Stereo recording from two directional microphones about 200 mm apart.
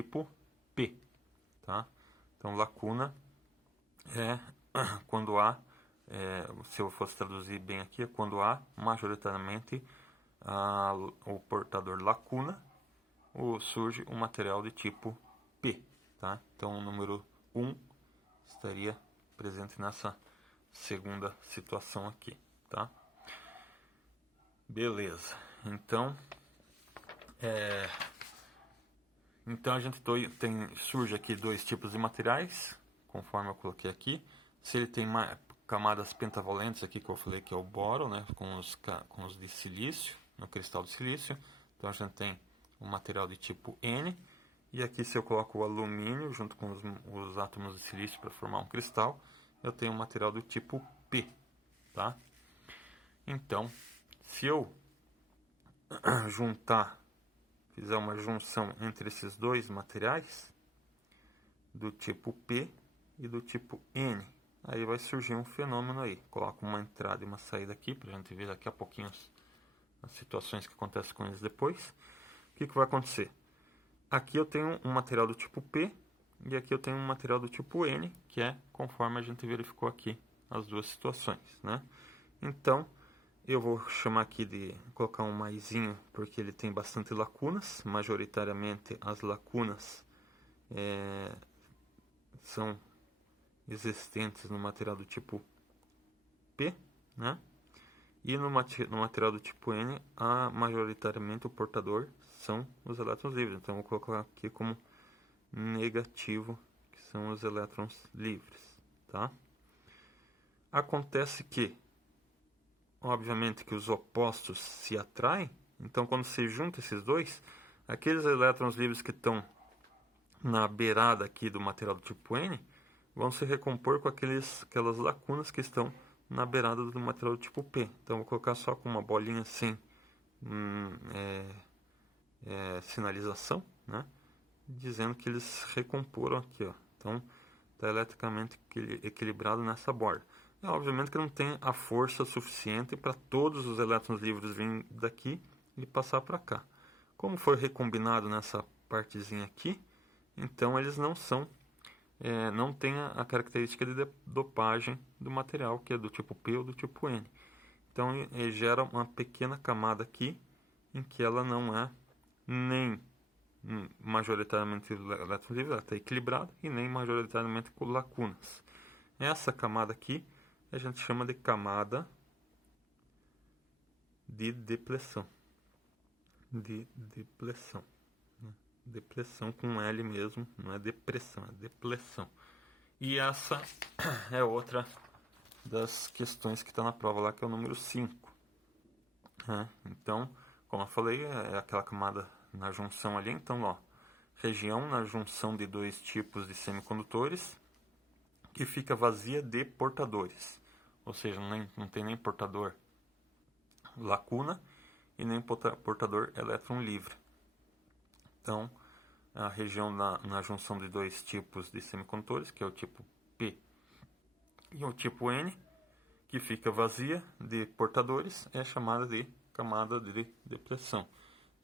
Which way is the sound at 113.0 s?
15° right (ahead or behind).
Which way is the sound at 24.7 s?
10° right (ahead or behind).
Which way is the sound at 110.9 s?
15° right (ahead or behind).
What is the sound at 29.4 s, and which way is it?
Speech, 10° right (ahead or behind).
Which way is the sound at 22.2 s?
10° right (ahead or behind).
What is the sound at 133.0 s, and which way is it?
Speech, 15° right (ahead or behind).